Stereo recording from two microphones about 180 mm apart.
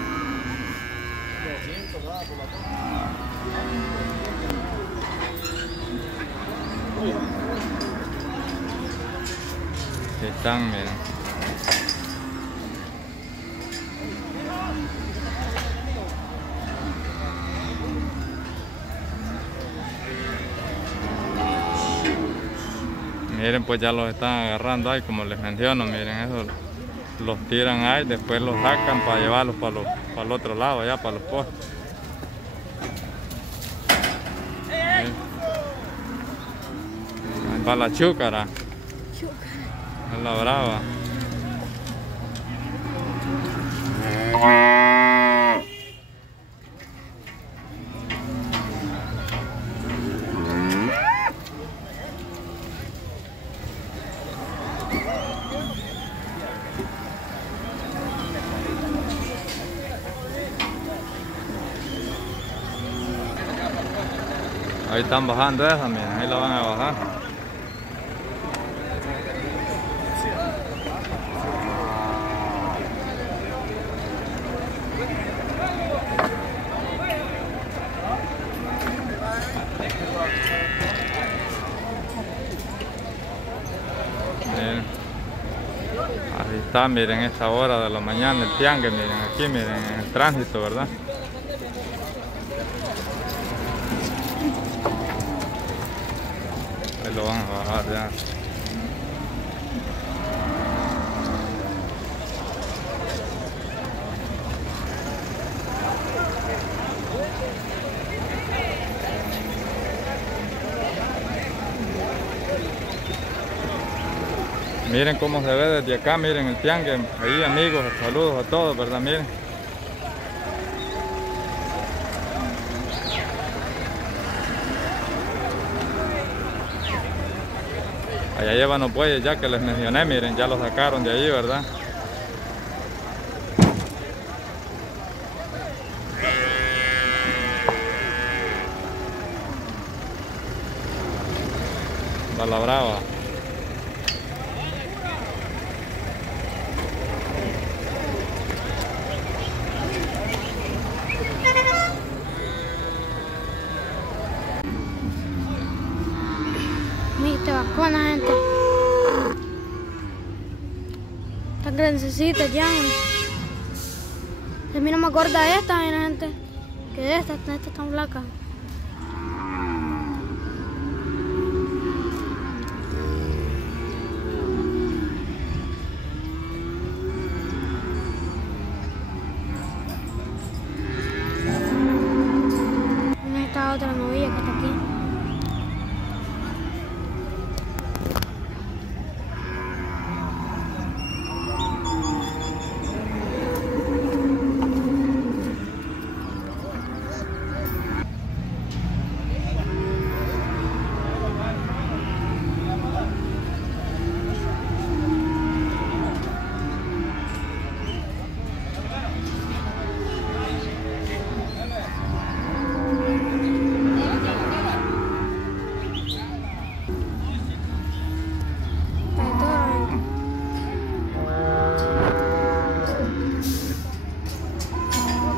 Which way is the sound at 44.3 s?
40° left (ahead or behind).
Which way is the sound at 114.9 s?
Centre (ahead or behind).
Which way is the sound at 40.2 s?
Centre (ahead or behind).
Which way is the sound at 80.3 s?
45° left (ahead or behind).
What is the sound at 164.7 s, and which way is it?
Speech, 10° left (ahead or behind).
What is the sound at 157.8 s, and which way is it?
Music, 5° right (ahead or behind).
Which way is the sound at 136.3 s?
50° left (ahead or behind).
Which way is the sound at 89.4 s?
5° left (ahead or behind).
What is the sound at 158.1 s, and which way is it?
Livestock, 40° right (ahead or behind).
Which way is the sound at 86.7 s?
5° right (ahead or behind).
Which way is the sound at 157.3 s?
5° right (ahead or behind).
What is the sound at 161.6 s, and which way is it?
A woman's voice, 5° left (ahead or behind).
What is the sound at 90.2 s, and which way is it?
Speech, 5° left (ahead or behind).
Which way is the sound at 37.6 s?
Centre (ahead or behind).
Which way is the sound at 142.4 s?
Centre (ahead or behind).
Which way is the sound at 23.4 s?
5° right (ahead or behind).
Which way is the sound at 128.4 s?
Centre (ahead or behind).